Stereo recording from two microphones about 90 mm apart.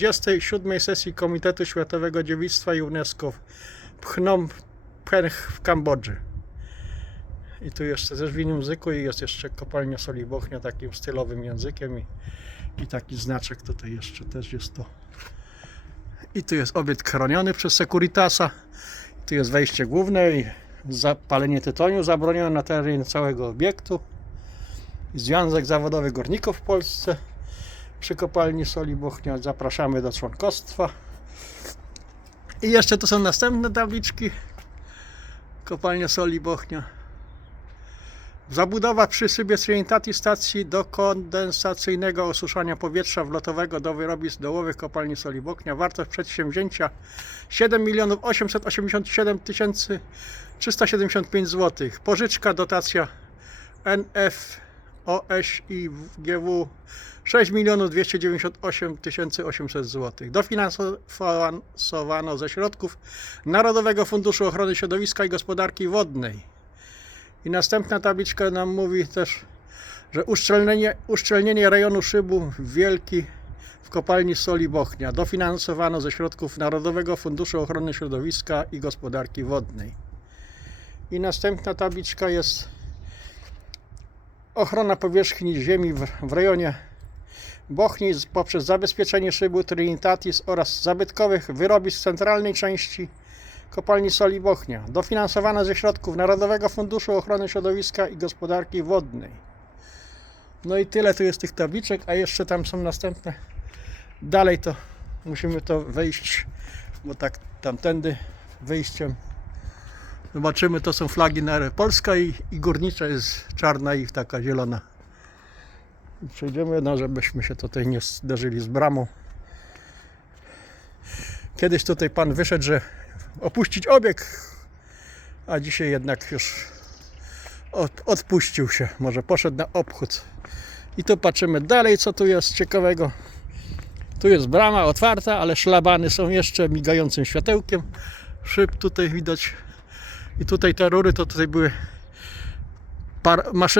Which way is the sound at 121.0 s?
30° right (ahead or behind).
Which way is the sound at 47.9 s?
50° right (ahead or behind).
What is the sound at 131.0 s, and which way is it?
Speech, 65° right (ahead or behind).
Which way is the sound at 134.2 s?
80° right.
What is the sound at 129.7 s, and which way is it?
Speech, 45° right (ahead or behind).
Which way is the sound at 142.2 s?
25° right (ahead or behind).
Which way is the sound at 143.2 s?
30° right (ahead or behind).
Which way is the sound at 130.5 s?
45° right (ahead or behind).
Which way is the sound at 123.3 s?
20° right (ahead or behind).